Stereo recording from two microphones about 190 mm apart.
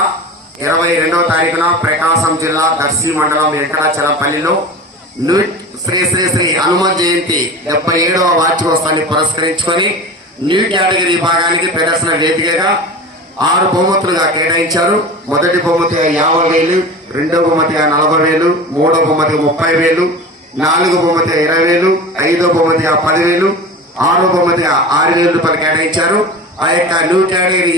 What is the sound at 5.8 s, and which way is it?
A man's voice, 20° right (ahead or behind).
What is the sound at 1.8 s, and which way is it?
Speech, 15° right (ahead or behind).